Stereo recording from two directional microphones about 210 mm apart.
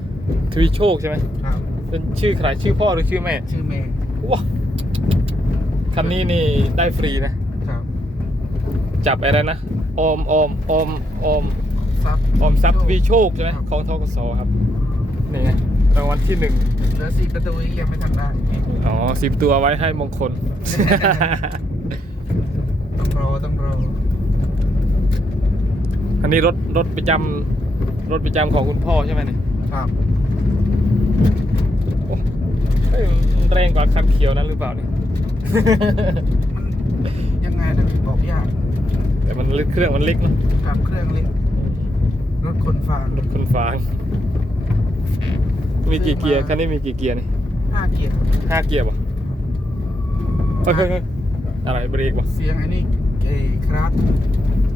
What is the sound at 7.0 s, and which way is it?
Speech, 20° right (ahead or behind).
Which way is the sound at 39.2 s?
35° right (ahead or behind).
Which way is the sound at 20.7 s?
40° right (ahead or behind).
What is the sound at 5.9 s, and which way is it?
Speech, 30° right (ahead or behind).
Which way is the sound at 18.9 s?
45° right (ahead or behind).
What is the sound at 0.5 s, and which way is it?
Speech, 25° right (ahead or behind).